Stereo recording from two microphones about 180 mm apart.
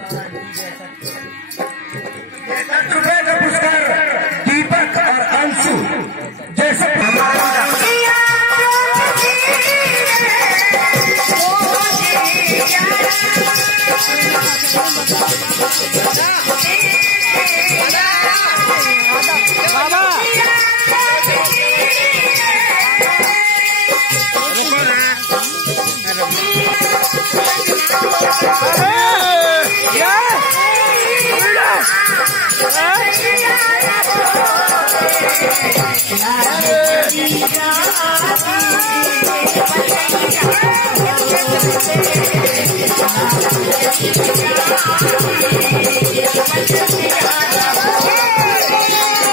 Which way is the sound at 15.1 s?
Centre (ahead or behind).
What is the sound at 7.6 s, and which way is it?
Music, centre (ahead or behind).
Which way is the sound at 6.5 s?
35° right (ahead or behind).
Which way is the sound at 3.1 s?
40° right (ahead or behind).